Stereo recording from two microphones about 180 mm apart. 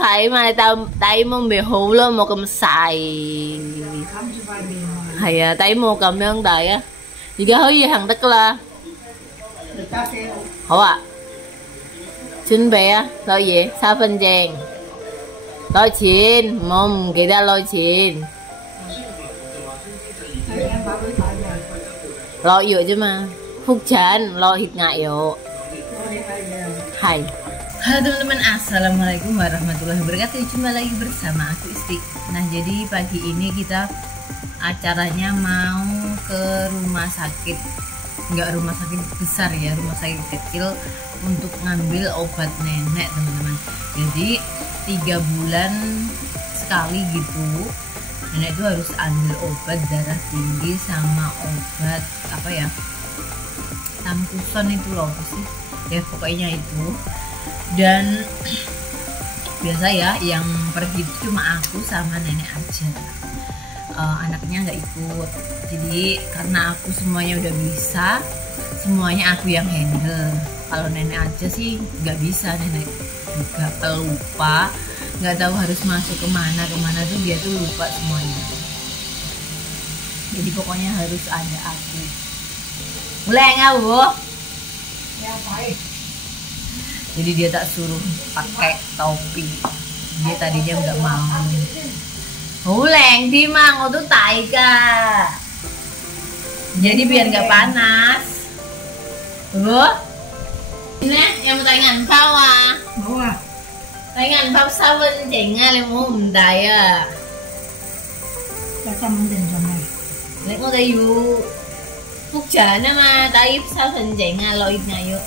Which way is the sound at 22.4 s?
20° right (ahead or behind).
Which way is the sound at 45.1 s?
5° right (ahead or behind).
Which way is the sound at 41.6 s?
5° right (ahead or behind).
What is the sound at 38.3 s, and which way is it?
Speech, centre (ahead or behind).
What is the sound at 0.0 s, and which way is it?
A woman's voice, 15° right (ahead or behind).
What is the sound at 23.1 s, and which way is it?
A woman's voice, 20° right (ahead or behind).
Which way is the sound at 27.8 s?
Centre (ahead or behind).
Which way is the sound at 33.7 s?
5° right (ahead or behind).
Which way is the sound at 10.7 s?
20° right (ahead or behind).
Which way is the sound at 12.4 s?
20° right (ahead or behind).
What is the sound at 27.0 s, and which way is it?
Speech, 20° right (ahead or behind).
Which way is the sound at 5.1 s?
20° right (ahead or behind).